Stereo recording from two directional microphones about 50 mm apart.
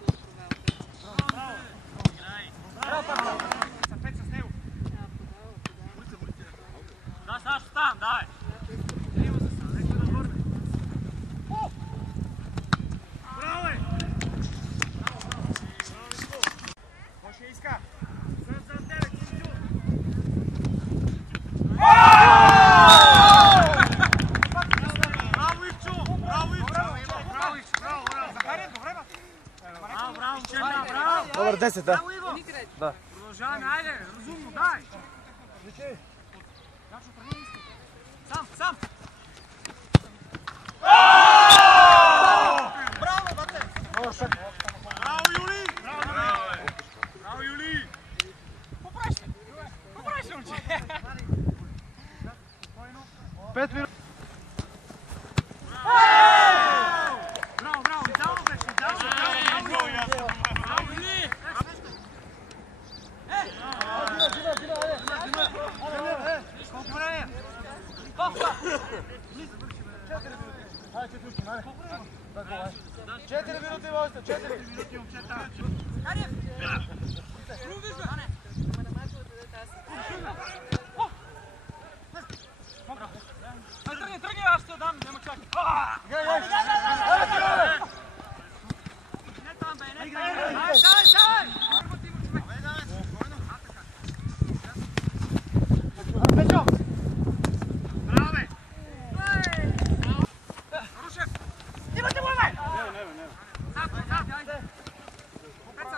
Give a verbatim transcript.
Dobar, deset, da. Da. Продължаваме, айде, разумно, дай! Сам, сам! Браво, бате! Браво, Юли! Браво, Юли! Поправиш ли? Поправиш ли, момче? Пет минути! Браво, браво, идеално беше, идеално! Браво, Юли! Колко време? Четири минути, войста, четири минути, момчета. Харев! Тръгни, тръгни, аз ще дам, няма чакай. Не там, бе, не там. Ай, давай, давай!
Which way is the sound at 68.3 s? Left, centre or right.
Left.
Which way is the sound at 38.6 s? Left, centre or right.
Left.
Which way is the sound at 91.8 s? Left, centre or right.
Right.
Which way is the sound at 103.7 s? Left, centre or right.
Left.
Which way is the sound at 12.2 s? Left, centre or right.
Centre.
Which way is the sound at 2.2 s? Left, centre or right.
Right.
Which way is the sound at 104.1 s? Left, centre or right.
Left.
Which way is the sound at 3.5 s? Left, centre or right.
Right.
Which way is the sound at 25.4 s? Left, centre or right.
Centre.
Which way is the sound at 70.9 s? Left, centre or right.
Left.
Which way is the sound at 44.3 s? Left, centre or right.
Centre.